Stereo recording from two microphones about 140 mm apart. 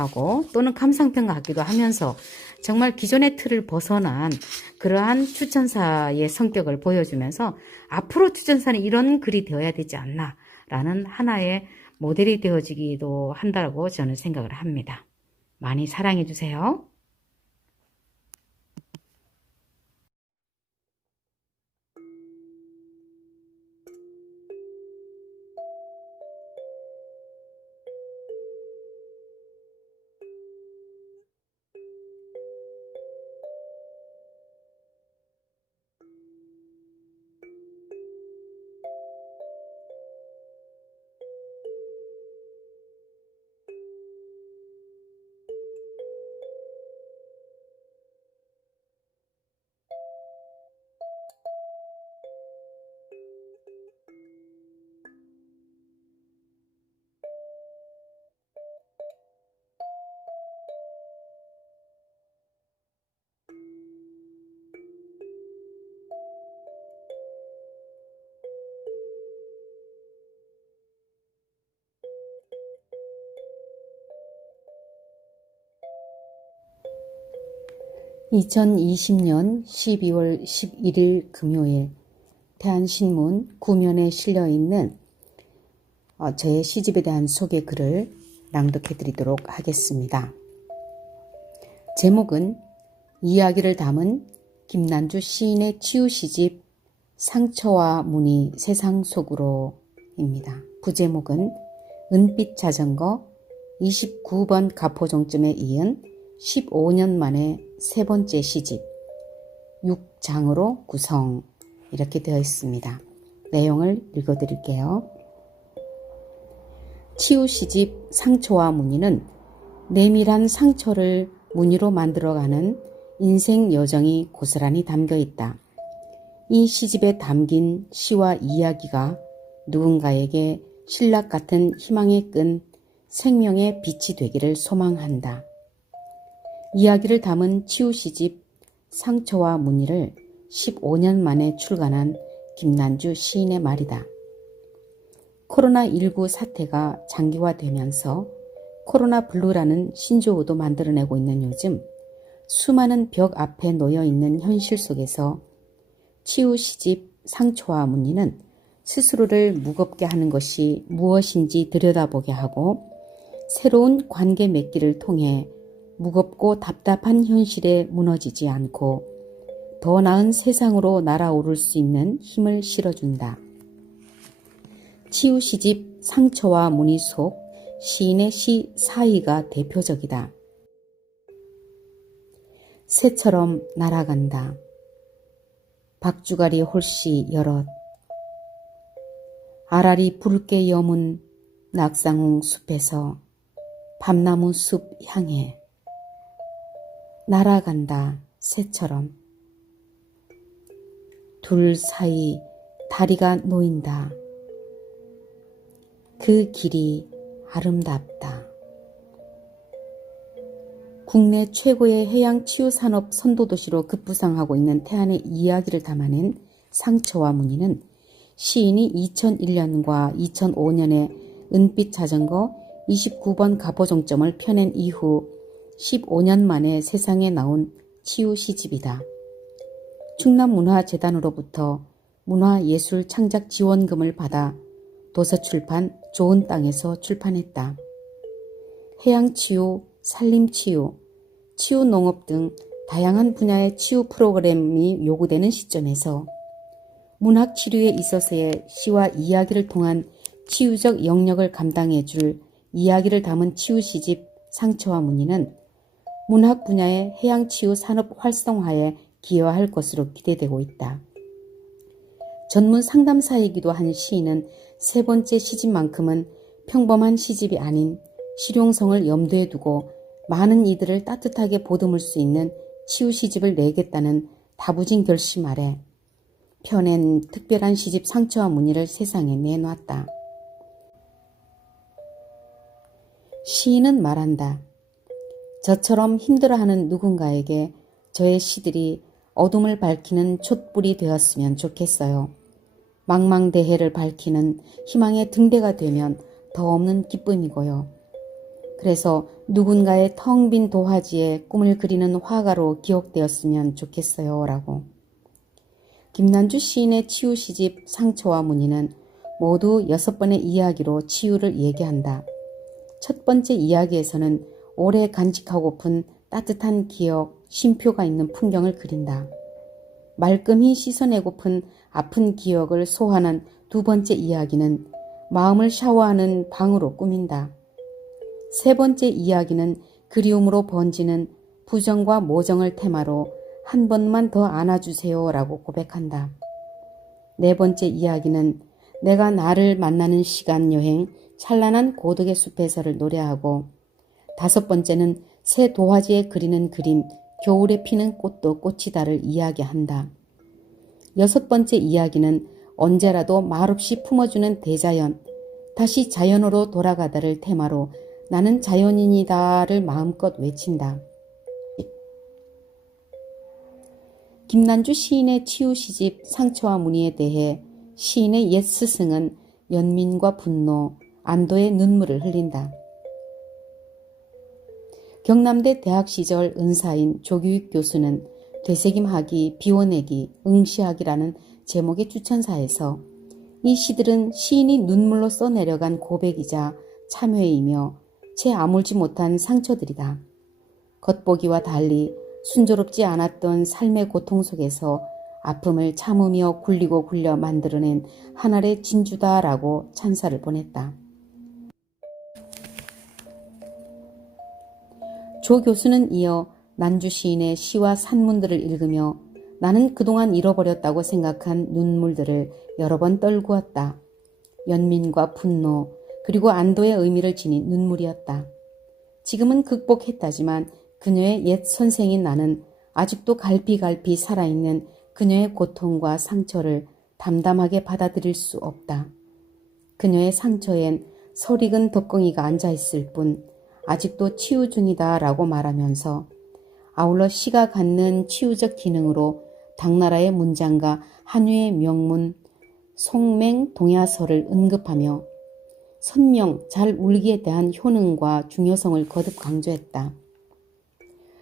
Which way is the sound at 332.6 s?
30° right (ahead or behind).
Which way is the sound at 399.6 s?
25° right (ahead or behind).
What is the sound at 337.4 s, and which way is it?
A woman's voice, 30° right (ahead or behind).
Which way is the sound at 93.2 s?
25° right (ahead or behind).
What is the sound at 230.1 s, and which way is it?
Speech, 30° right (ahead or behind).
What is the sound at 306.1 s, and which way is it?
A woman's voice, 30° right (ahead or behind).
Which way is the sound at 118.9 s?
25° right (ahead or behind).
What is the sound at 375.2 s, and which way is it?
A woman's voice, 35° right (ahead or behind).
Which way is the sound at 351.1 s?
35° right (ahead or behind).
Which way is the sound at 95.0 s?
30° right (ahead or behind).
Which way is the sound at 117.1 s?
25° right (ahead or behind).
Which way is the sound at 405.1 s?
35° right (ahead or behind).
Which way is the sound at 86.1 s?
25° right (ahead or behind).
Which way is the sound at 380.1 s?
35° right (ahead or behind).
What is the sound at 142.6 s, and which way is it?
Speech, 25° right (ahead or behind).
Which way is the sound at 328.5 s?
30° right (ahead or behind).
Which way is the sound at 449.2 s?
30° right (ahead or behind).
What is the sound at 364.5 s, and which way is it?
A woman's voice, 35° right (ahead or behind).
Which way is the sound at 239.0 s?
30° right (ahead or behind).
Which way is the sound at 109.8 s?
30° right (ahead or behind).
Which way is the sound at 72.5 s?
50° right (ahead or behind).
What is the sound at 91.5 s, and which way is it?
Music, 25° right (ahead or behind).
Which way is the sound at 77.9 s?
25° right (ahead or behind).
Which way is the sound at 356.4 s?
35° right (ahead or behind).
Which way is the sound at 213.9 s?
25° right (ahead or behind).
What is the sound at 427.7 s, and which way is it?
A woman's voice, 30° right (ahead or behind).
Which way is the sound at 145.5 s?
30° right (ahead or behind).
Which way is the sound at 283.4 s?
35° right (ahead or behind).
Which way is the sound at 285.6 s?
30° right (ahead or behind).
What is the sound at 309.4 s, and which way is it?
Speech, 35° right (ahead or behind).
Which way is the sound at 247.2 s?
30° right (ahead or behind).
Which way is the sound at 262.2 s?
30° right (ahead or behind).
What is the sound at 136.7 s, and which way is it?
Speech, 25° right (ahead or behind).